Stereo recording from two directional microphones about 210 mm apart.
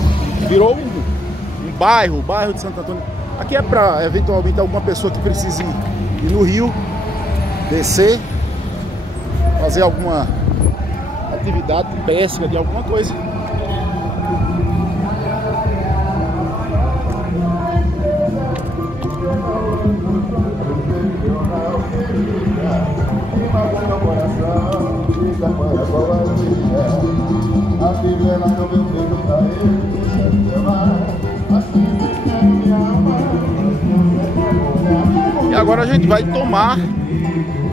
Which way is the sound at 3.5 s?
15° right (ahead or behind).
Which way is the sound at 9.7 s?
15° right (ahead or behind).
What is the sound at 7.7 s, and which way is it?
Speech, 15° right (ahead or behind).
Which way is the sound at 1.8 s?
5° right (ahead or behind).